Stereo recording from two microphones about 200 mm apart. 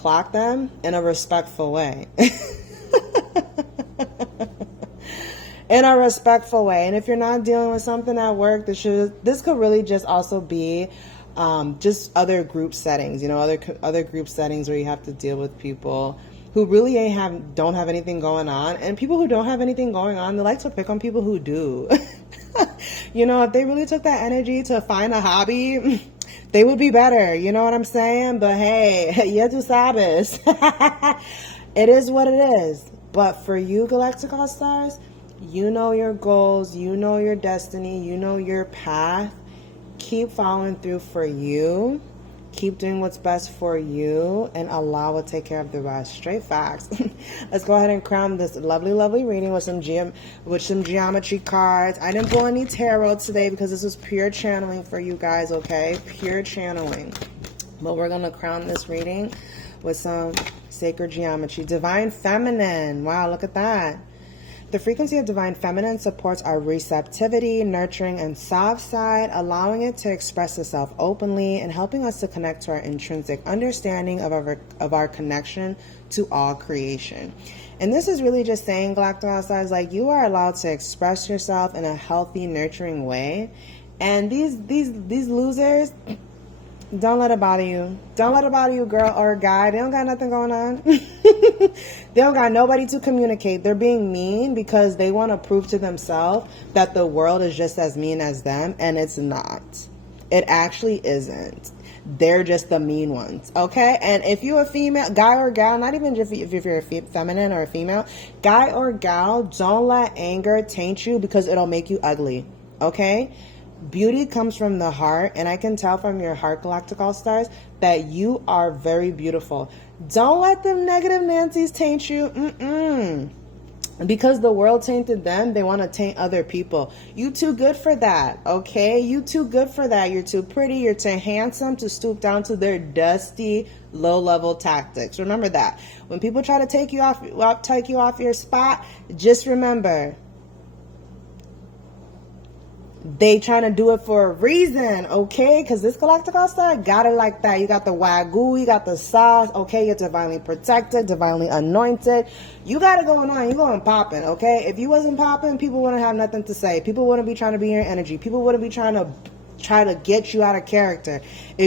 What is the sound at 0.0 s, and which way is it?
Speech, 35° left (ahead or behind).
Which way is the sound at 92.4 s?
30° left (ahead or behind).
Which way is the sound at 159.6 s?
35° left (ahead or behind).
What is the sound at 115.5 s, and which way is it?
A woman's voice, 30° left (ahead or behind).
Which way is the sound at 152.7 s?
35° left (ahead or behind).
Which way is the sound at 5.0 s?
30° left (ahead or behind).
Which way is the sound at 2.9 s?
35° left (ahead or behind).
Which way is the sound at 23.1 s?
30° left (ahead or behind).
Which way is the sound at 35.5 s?
30° left (ahead or behind).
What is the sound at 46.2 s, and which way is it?
A woman's voice, 35° left (ahead or behind).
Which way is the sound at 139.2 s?
30° left (ahead or behind).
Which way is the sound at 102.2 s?
30° left (ahead or behind).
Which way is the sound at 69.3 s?
40° left (ahead or behind).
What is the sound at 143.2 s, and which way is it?
Speech, 30° left (ahead or behind).